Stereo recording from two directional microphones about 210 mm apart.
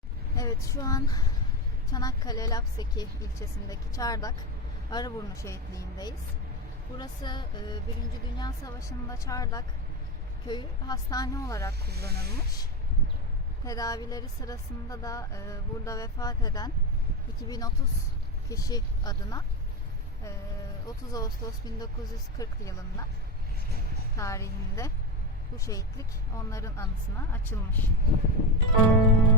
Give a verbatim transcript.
Evet, şu an Çanakkale Lapseki ilçesindeki Çardak Arıburnu şehitliğindeyiz. Burası Birinci Dünya Savaşı'nda Çardak köyü hastane olarak kullanılmış. Tedavileri sırasında da burada vefat eden iki bin otuz kişi adına otuz Ağustos bin dokuz yüz kırk yılında tarihinde bu şehitlik onların anısına açılmış.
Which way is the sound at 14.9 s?
15° left (ahead or behind).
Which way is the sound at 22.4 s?
15° left (ahead or behind).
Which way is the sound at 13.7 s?
15° left (ahead or behind).